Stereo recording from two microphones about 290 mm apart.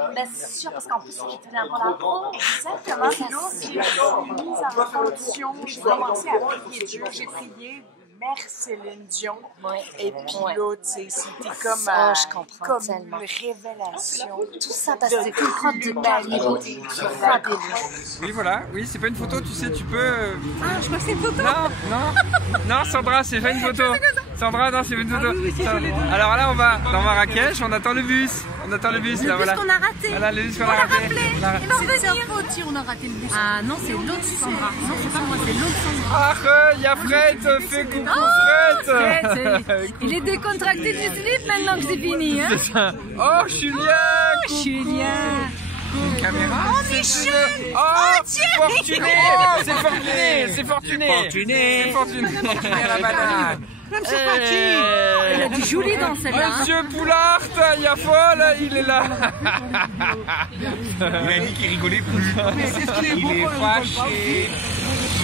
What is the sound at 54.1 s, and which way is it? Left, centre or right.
Speech, centre.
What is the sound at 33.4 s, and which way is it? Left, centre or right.
Speech, centre.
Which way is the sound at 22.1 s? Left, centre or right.
Centre.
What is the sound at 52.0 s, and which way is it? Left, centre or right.
Speech, centre.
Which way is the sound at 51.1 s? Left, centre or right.
Left.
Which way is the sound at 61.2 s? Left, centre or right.
Centre.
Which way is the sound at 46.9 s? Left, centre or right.
Centre.